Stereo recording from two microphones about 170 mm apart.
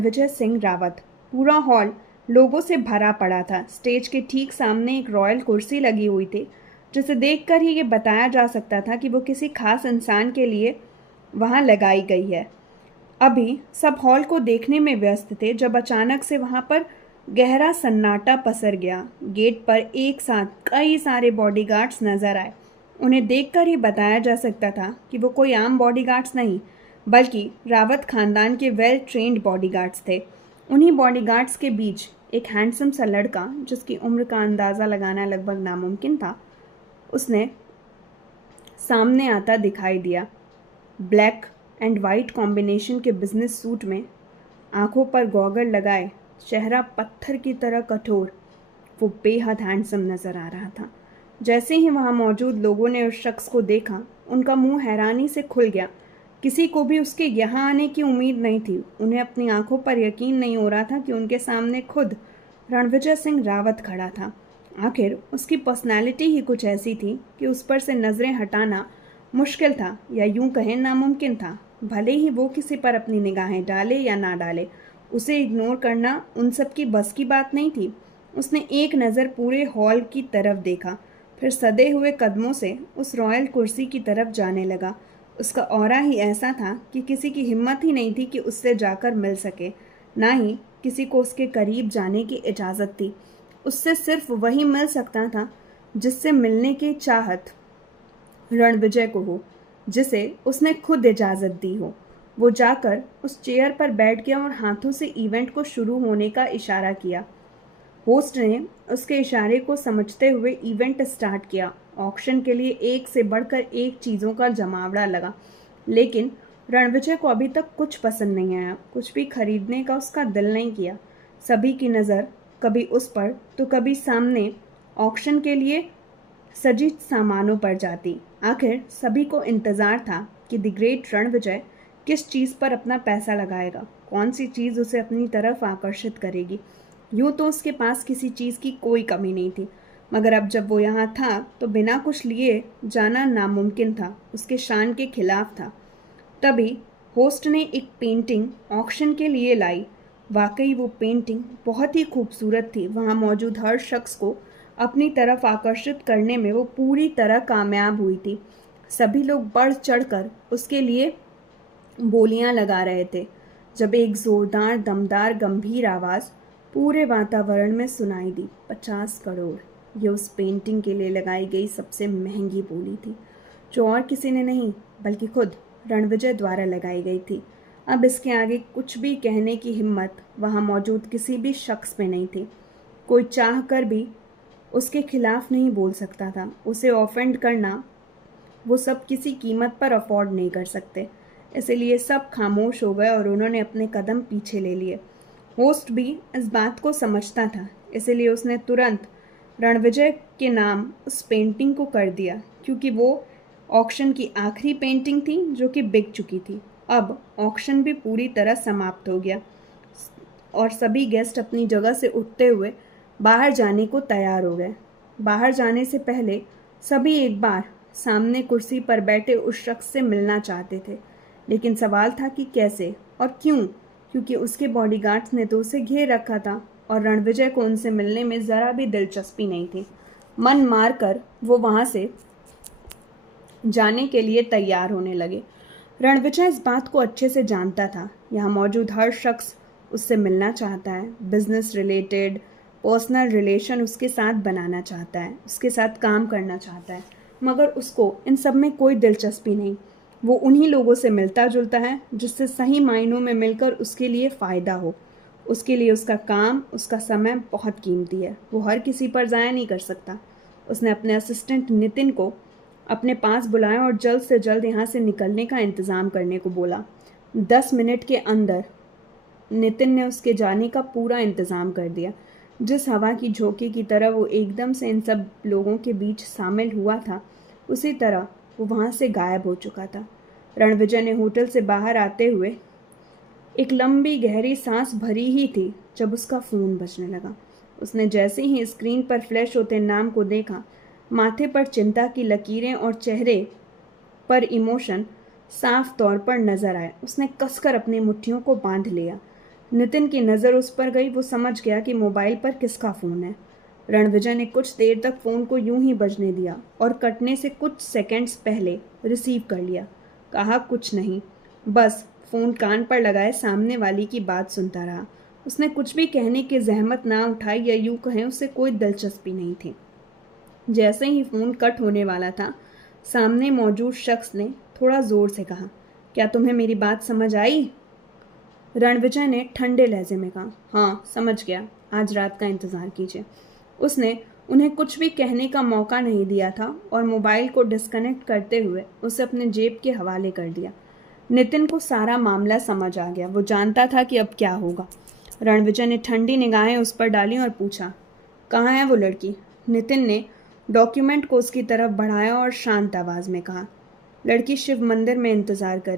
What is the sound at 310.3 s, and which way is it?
A woman's voice, 60° right (ahead or behind).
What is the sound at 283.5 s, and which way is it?
Speech, 60° right (ahead or behind).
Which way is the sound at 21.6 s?
65° right (ahead or behind).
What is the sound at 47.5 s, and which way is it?
Speech, 55° right (ahead or behind).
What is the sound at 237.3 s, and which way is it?
A woman's voice, 55° right (ahead or behind).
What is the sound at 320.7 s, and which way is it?
A woman's voice, 65° right (ahead or behind).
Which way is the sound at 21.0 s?
50° right (ahead or behind).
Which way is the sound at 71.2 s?
60° right (ahead or behind).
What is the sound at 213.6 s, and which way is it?
A woman's voice, 60° right (ahead or behind).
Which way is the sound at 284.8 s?
60° right (ahead or behind).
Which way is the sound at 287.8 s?
60° right (ahead or behind).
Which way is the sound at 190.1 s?
60° right (ahead or behind).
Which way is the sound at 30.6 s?
50° right (ahead or behind).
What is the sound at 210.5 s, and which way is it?
Speech, 65° right (ahead or behind).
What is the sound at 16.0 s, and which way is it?
A woman's voice, 45° right (ahead or behind).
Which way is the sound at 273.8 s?
60° right (ahead or behind).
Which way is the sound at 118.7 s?
60° right (ahead or behind).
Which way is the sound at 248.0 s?
30° right (ahead or behind).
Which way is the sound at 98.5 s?
60° right (ahead or behind).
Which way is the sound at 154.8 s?
65° right (ahead or behind).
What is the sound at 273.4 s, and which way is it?
Speech, 45° right (ahead or behind).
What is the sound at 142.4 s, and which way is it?
A woman's voice, 60° right (ahead or behind).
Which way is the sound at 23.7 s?
60° right (ahead or behind).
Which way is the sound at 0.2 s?
50° right (ahead or behind).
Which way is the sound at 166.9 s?
65° right (ahead or behind).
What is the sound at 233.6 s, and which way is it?
A woman's voice, 50° right (ahead or behind).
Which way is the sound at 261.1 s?
60° right (ahead or behind).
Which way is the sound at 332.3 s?
55° right (ahead or behind).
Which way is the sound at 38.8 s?
50° right (ahead or behind).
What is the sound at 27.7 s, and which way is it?
Speech, 65° right (ahead or behind).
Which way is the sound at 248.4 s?
55° right (ahead or behind).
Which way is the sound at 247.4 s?
50° right (ahead or behind).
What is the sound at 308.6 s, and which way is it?
A woman's voice, 65° right (ahead or behind).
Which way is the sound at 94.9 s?
60° right (ahead or behind).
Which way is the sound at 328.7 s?
55° right (ahead or behind).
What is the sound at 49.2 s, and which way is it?
Speech, 55° right (ahead or behind).